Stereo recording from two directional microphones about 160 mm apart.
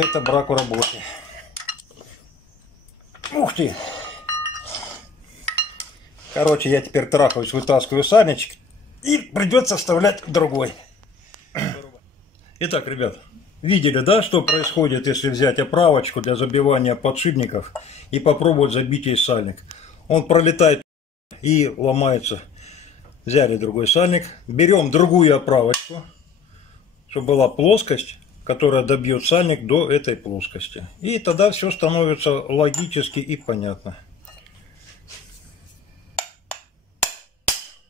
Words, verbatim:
Это браку работы. Ух ты! Короче, я теперь трахаюсь, вытаскиваю сальничек. И придется вставлять другой. Итак, ребят, видели, да, что происходит, если взять оправочку для забивания подшипников и попробовать забить ей сальник. Он пролетает и ломается. Взяли другой сальник. Берем другую оправочку, чтобы была плоскость, которая добьет сальник до этой плоскости. И тогда все становится логически и понятно.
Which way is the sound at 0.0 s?
25° left (ahead or behind).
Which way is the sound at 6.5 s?
10° left (ahead or behind).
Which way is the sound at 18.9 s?
40° left (ahead or behind).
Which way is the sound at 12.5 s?
40° left (ahead or behind).